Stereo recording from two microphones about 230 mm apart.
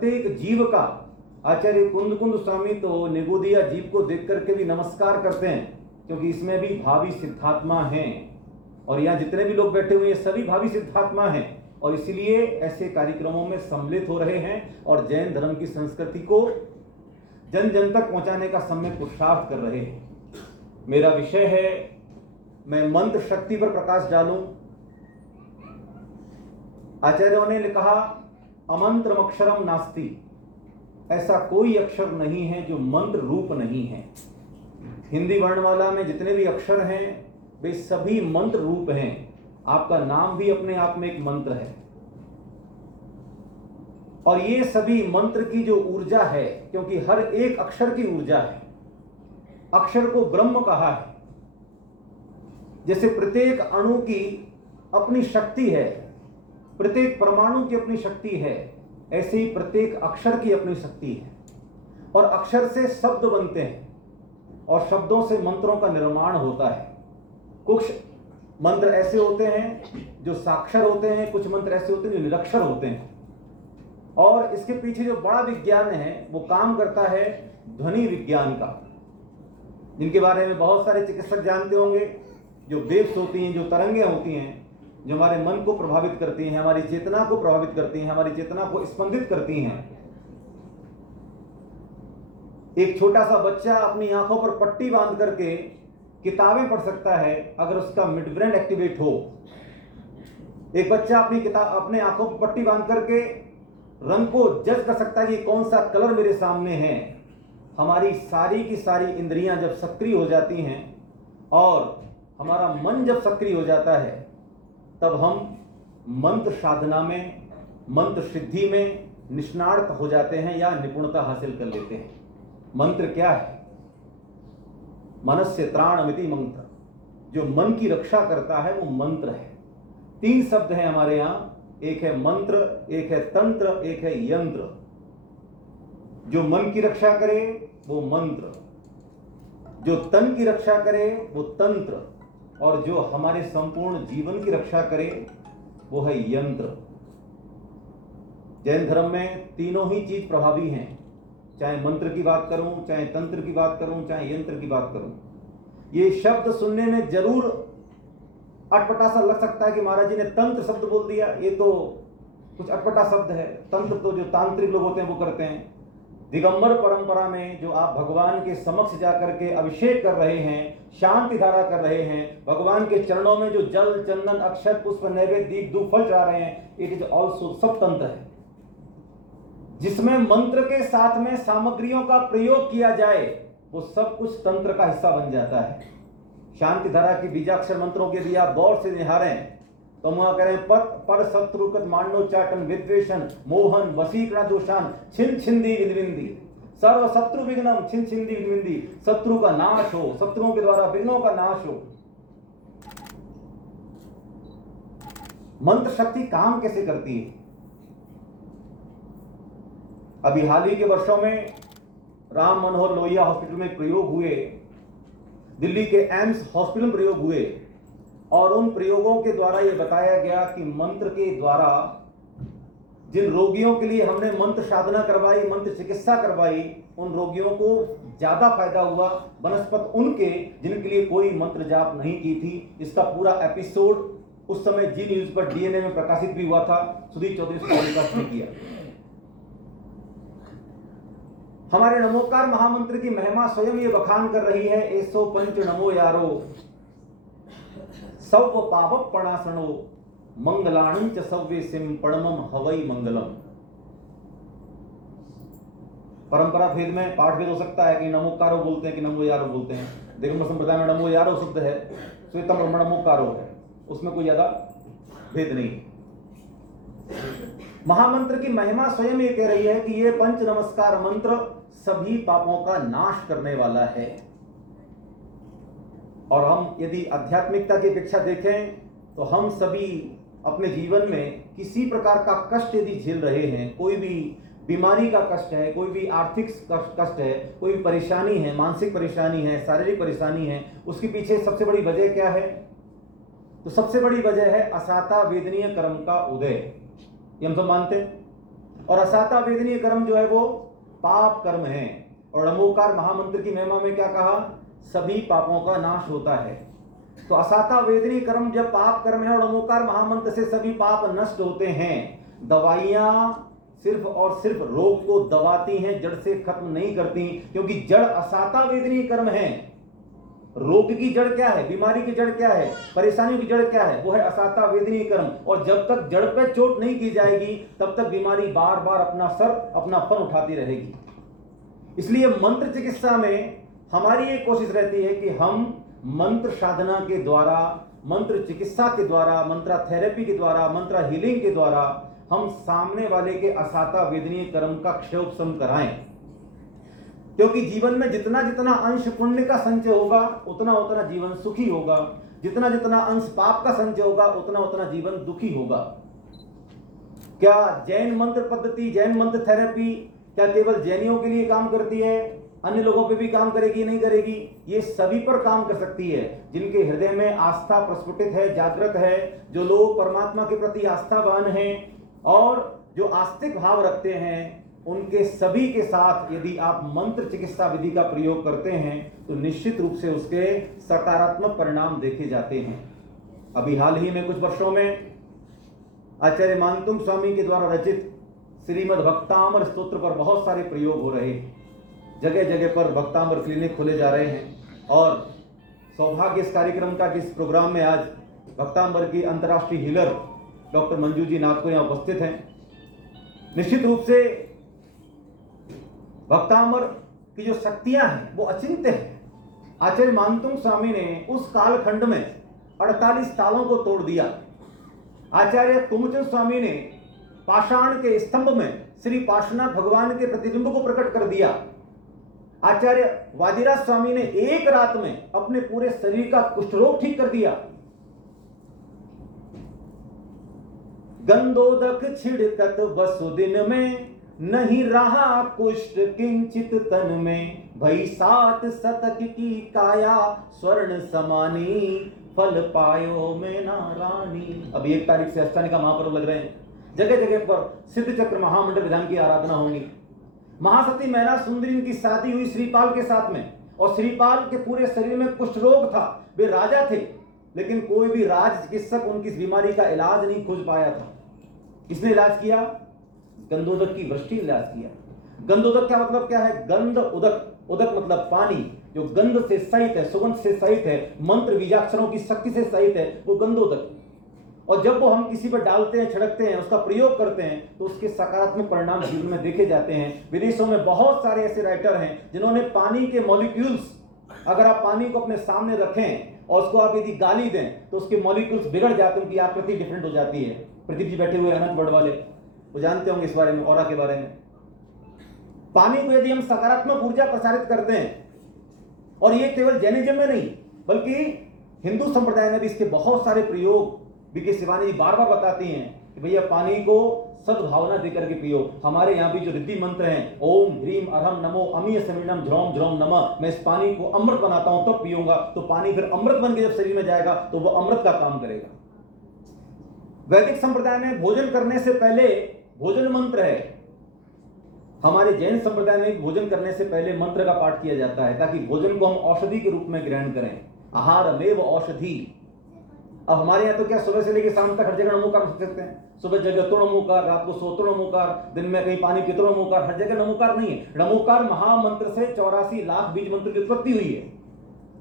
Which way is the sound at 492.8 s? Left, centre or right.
Right.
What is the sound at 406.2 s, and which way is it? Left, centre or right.
A man's voice, right.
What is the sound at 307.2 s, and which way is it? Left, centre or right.
Speech, right.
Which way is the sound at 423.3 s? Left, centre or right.
Right.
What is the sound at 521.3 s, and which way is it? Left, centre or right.
A man's voice, right.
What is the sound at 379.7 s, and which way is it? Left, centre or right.
Speech, right.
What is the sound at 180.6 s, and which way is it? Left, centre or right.
A man's voice, right.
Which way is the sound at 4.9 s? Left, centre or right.
Right.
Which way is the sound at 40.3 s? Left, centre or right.
Right.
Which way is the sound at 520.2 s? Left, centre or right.
Right.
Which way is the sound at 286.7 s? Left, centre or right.
Right.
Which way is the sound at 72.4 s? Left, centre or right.
Right.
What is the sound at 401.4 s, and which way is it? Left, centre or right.
Speech, right.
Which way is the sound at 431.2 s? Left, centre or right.
Right.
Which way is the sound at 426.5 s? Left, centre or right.
Right.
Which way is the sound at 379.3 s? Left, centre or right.
Right.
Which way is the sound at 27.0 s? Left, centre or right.
Right.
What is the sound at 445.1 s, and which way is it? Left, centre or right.
Speech, right.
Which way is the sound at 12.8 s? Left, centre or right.
Right.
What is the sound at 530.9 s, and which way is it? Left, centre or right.
A man's voice, right.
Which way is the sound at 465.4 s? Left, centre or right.
Right.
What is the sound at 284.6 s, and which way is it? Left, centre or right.
Speech, right.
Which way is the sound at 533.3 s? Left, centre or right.
Right.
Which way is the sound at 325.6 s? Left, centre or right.
Right.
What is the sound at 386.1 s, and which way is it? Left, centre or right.
Speech, right.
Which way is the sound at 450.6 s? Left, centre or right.
Right.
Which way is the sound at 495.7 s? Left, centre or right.
Right.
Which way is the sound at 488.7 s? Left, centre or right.
Right.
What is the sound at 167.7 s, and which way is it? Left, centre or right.
A man's voice, right.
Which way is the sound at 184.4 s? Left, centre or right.
Right.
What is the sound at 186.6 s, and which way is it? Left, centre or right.
A man's voice, right.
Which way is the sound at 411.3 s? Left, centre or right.
Right.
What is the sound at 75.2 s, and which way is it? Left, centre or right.
Speech, right.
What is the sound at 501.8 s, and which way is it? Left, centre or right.
Speech, right.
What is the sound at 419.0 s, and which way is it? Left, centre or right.
A man's voice, right.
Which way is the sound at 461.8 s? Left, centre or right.
Right.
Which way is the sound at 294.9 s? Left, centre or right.
Right.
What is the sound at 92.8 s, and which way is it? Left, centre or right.
Speech, right.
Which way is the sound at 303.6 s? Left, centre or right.
Right.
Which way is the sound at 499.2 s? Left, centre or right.
Right.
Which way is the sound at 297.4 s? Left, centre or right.
Right.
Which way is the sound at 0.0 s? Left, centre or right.
Right.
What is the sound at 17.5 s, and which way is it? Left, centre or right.
A man's voice, right.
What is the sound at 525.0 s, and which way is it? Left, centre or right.
A man's voice, right.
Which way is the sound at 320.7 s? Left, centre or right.
Right.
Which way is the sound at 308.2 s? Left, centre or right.
Right.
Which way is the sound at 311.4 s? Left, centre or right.
Right.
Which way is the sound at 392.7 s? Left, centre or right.
Right.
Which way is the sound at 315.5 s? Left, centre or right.
Right.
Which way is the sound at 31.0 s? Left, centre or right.
Right.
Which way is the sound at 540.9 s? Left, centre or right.
Right.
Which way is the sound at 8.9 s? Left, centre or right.
Right.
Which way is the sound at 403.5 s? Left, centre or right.
Right.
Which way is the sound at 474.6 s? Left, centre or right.
Right.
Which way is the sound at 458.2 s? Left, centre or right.
Right.